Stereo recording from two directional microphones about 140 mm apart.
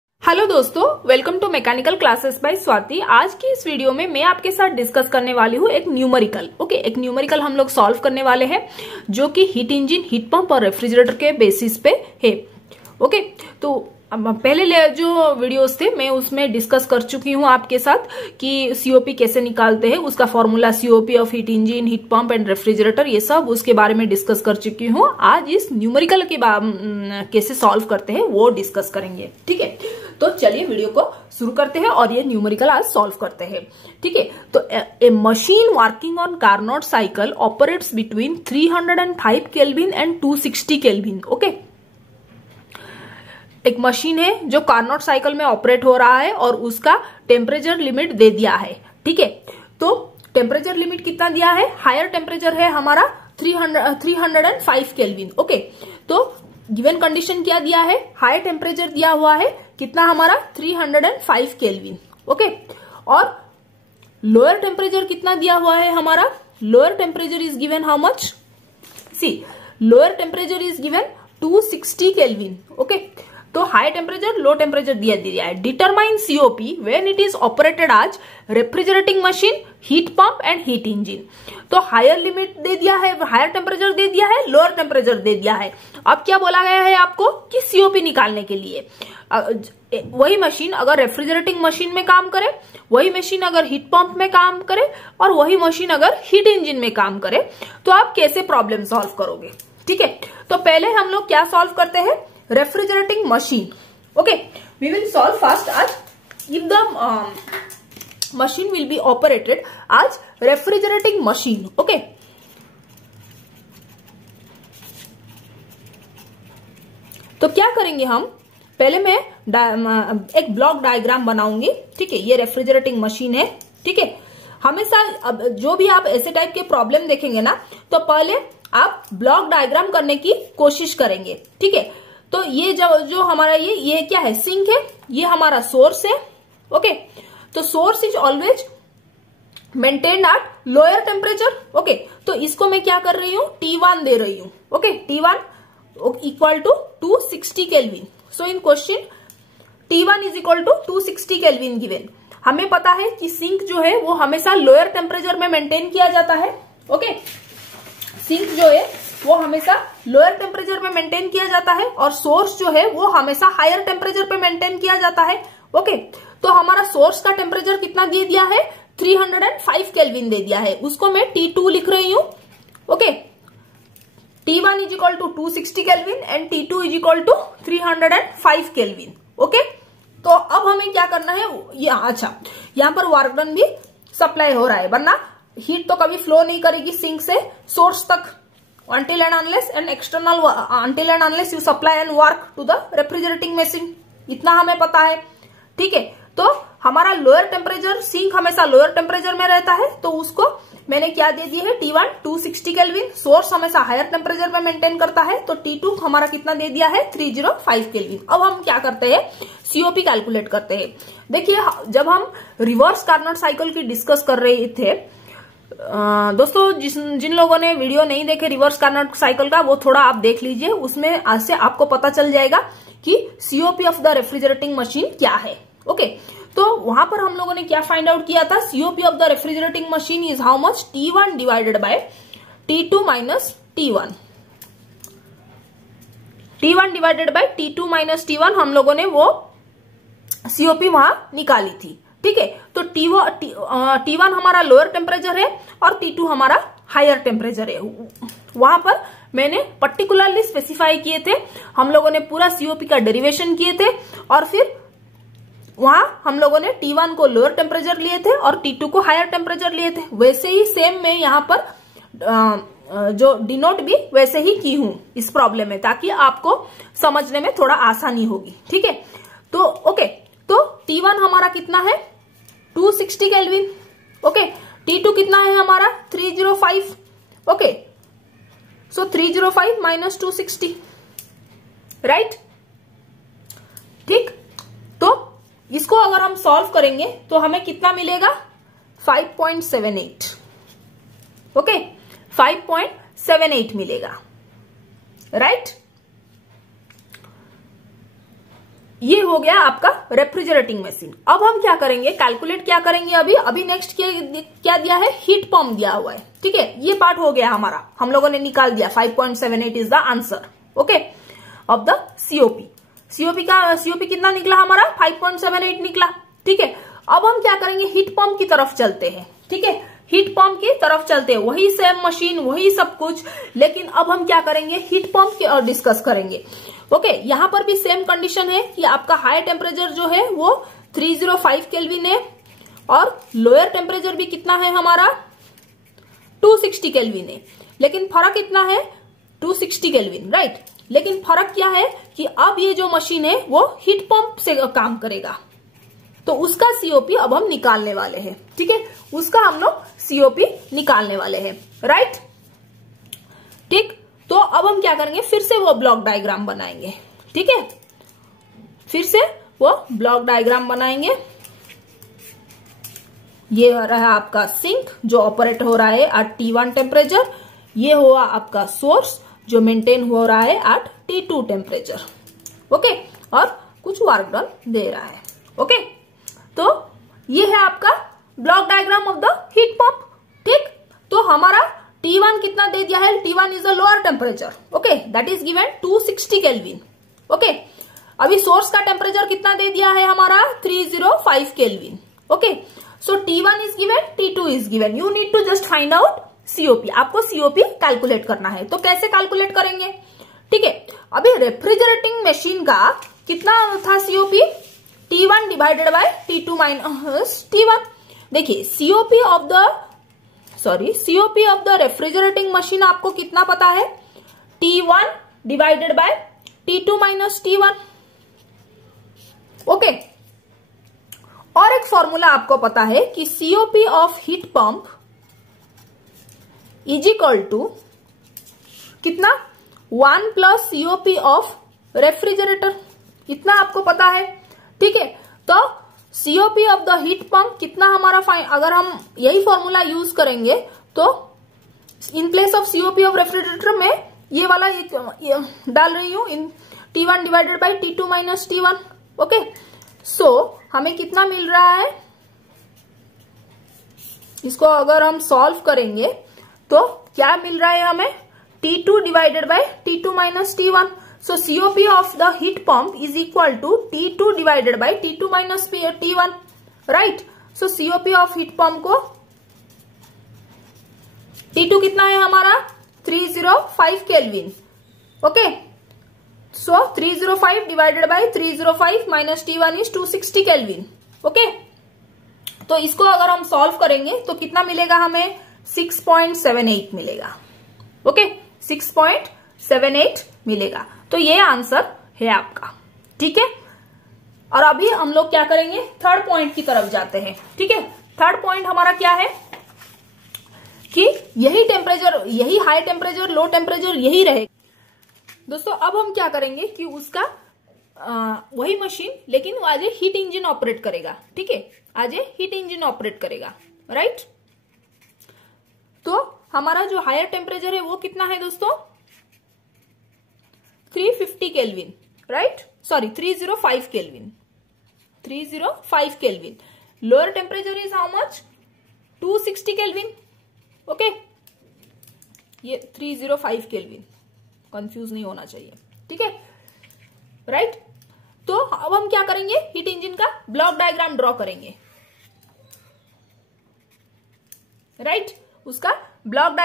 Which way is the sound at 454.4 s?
30° left (ahead or behind).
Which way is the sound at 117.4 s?
35° left (ahead or behind).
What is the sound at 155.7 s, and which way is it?
Speech, 35° left (ahead or behind).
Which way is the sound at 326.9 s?
35° left (ahead or behind).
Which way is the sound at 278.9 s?
25° left (ahead or behind).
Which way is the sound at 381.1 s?
35° left (ahead or behind).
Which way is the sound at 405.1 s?
25° left (ahead or behind).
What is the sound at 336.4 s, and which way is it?
A woman's voice, 35° left (ahead or behind).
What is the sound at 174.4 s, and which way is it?
A woman's voice, 30° left (ahead or behind).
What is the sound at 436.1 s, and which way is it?
A woman's voice, 30° left (ahead or behind).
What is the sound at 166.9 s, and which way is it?
A woman's voice, 30° left (ahead or behind).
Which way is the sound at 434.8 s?
25° left (ahead or behind).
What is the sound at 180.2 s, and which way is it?
A woman's voice, 30° left (ahead or behind).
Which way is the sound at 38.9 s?
15° left (ahead or behind).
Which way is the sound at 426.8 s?
30° left (ahead or behind).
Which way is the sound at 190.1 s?
30° left (ahead or behind).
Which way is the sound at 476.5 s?
25° left (ahead or behind).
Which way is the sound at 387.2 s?
30° left (ahead or behind).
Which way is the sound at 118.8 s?
35° left (ahead or behind).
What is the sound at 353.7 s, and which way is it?
A woman's voice, 40° left (ahead or behind).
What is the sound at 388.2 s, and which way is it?
A woman's voice, 35° left (ahead or behind).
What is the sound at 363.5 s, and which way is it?
A woman's voice, 35° left (ahead or behind).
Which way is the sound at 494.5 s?
25° left (ahead or behind).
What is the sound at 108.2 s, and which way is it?
Speech, 35° left (ahead or behind).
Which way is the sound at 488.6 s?
20° left (ahead or behind).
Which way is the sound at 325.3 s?
30° left (ahead or behind).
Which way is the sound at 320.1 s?
10° left (ahead or behind).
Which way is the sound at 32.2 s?
30° left (ahead or behind).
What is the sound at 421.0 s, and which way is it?
A woman's voice, 20° left (ahead or behind).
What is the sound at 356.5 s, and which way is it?
A woman's voice, 40° left (ahead or behind).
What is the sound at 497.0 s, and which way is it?
A woman's voice, 20° left (ahead or behind).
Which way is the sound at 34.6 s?
10° left (ahead or behind).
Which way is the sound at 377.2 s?
20° left (ahead or behind).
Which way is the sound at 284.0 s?
20° left (ahead or behind).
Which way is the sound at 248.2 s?
15° left (ahead or behind).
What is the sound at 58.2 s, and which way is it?
A woman's voice, 20° left (ahead or behind).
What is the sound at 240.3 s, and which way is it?
A woman's voice, 25° left (ahead or behind).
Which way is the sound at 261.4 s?
25° left (ahead or behind).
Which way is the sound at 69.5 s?
30° left (ahead or behind).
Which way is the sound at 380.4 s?
30° left (ahead or behind).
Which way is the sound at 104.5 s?
15° right (ahead or behind).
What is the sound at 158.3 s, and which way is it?
A woman's voice, 35° left (ahead or behind).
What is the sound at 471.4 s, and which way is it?
A woman's voice, 35° left (ahead or behind).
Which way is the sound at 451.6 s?
25° left (ahead or behind).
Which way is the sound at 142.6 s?
35° left (ahead or behind).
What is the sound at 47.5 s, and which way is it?
A woman's voice, 10° left (ahead or behind).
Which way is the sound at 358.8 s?
45° left (ahead or behind).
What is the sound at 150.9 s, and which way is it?
A woman's voice, 25° left (ahead or behind).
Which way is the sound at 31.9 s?
10° left (ahead or behind).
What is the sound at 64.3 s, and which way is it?
A woman's voice, 30° left (ahead or behind).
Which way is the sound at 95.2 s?
10° left (ahead or behind).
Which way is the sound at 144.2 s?
20° left (ahead or behind).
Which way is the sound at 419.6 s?
25° left (ahead or behind).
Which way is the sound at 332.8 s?
35° left (ahead or behind).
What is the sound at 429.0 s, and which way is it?
A woman's voice, 20° left (ahead or behind).